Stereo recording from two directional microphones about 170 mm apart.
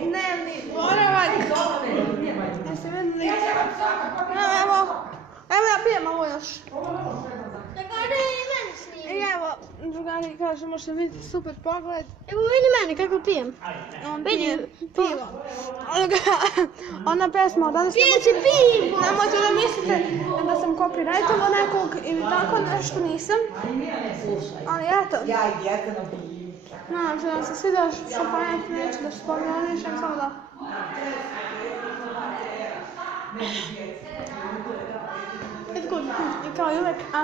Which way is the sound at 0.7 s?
35° left (ahead or behind).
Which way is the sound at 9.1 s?
15° left (ahead or behind).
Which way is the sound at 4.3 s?
15° right (ahead or behind).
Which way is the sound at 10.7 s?
30° left (ahead or behind).